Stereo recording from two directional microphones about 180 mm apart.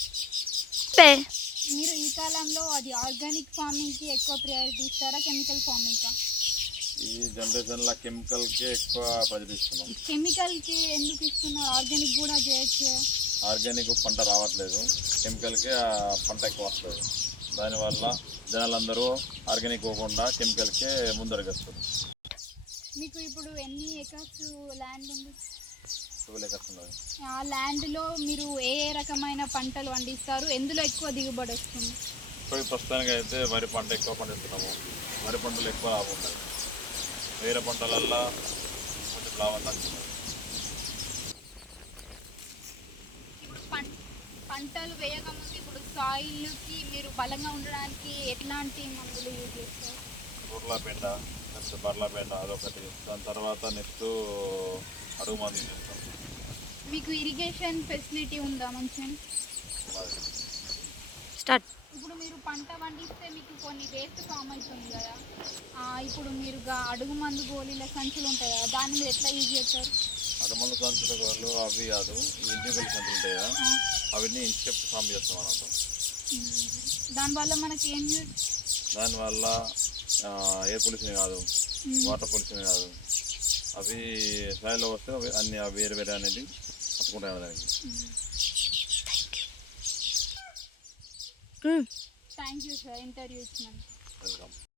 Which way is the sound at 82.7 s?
50° right (ahead or behind).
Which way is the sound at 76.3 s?
45° right (ahead or behind).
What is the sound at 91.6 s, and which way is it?
Speech, centre (ahead or behind).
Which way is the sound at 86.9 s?
55° right (ahead or behind).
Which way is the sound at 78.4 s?
50° right (ahead or behind).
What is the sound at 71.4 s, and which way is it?
Bird, 50° right (ahead or behind).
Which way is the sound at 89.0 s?
Centre (ahead or behind).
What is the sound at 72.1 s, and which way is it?
Speech, 50° right (ahead or behind).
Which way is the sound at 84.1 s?
50° right (ahead or behind).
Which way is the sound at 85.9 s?
25° right (ahead or behind).